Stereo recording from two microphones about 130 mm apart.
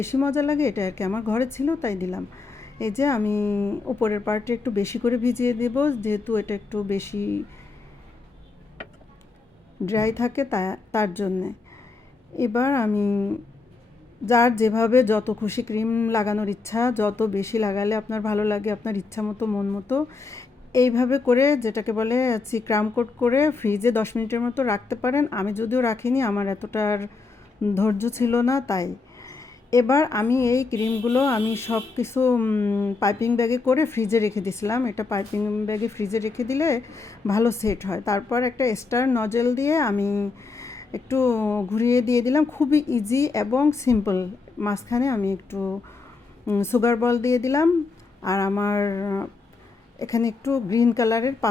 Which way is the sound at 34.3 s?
20° left (ahead or behind).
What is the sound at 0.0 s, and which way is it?
A woman's voice, 20° left (ahead or behind).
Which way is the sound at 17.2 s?
20° left (ahead or behind).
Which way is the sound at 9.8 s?
20° left (ahead or behind).